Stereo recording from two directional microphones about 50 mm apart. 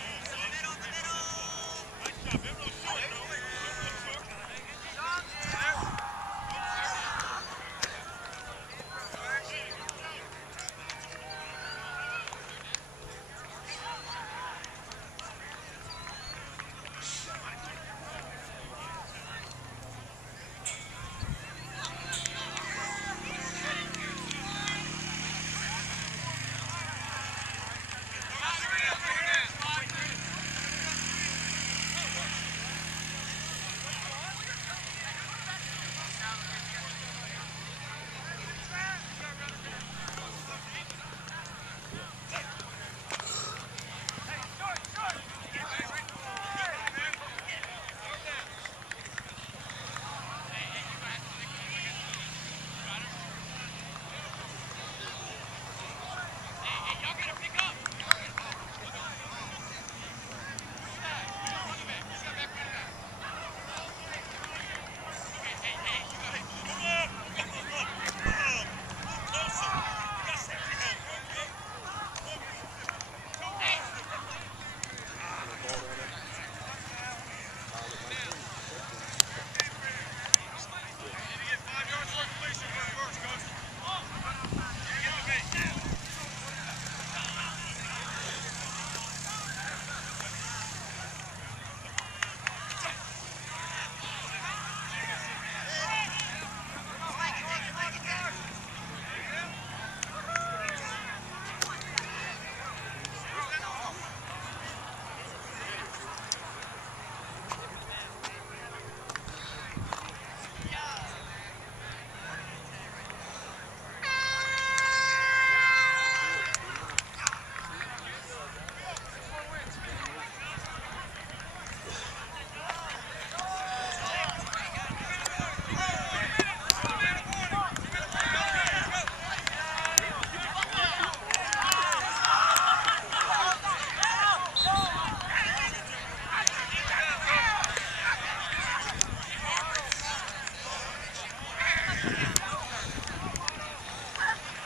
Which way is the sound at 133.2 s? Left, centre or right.
Right.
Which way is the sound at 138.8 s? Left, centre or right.
Centre.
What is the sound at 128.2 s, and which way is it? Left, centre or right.
Run, centre.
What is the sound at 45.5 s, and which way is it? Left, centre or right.
Clip-clop, right.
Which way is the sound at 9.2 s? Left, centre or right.
Centre.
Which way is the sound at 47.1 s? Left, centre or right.
Right.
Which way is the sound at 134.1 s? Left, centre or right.
Right.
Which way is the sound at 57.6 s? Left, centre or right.
Right.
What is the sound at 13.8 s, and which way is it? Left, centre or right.
Honk, right.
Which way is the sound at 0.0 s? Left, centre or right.
Centre.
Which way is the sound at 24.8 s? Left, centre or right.
Right.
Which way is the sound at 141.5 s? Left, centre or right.
Right.